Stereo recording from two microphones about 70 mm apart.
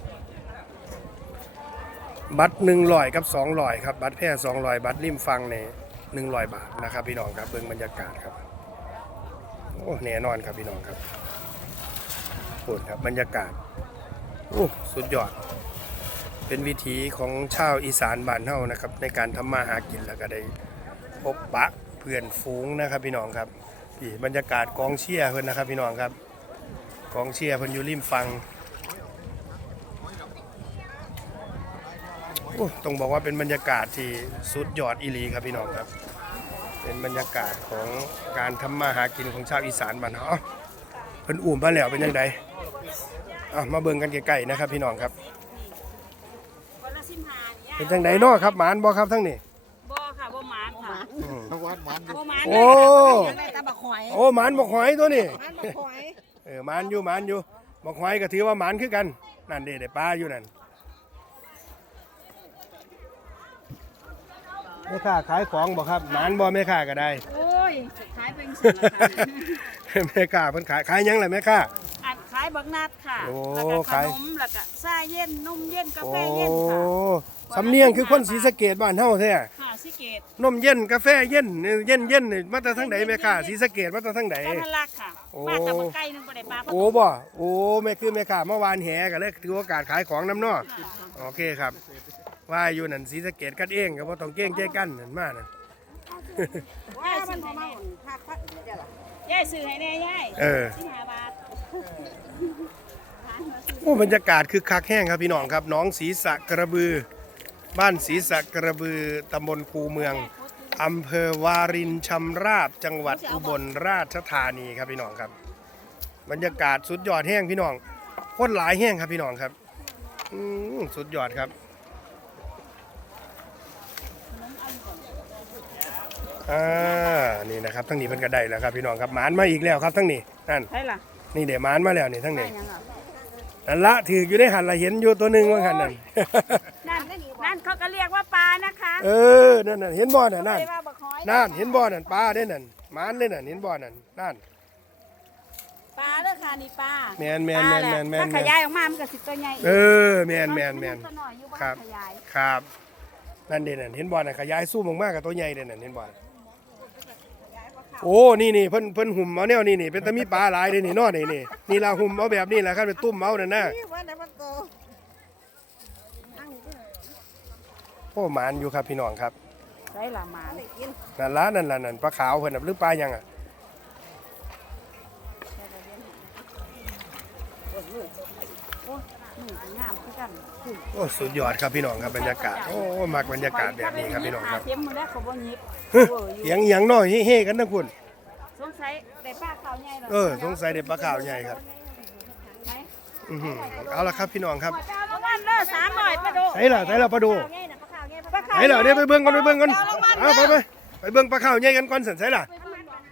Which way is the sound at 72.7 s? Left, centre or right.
Right.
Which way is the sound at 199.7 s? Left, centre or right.
Left.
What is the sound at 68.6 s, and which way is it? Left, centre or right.
Speech, centre.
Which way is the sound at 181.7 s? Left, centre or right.
Centre.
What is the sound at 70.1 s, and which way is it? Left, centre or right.
Speech, centre.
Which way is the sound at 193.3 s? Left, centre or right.
Centre.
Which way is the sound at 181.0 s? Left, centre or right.
Right.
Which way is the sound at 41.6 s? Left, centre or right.
Right.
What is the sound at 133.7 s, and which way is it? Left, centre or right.
Speech, right.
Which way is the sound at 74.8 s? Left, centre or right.
Right.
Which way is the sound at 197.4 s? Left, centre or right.
Left.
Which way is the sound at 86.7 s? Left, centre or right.
Right.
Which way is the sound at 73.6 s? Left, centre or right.
Right.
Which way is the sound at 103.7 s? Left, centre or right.
Right.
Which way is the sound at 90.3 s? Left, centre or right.
Centre.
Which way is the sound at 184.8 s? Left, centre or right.
Left.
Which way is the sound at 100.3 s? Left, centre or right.
Centre.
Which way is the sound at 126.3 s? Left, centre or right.
Centre.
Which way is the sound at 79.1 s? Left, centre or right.
Right.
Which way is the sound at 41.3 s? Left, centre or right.
Right.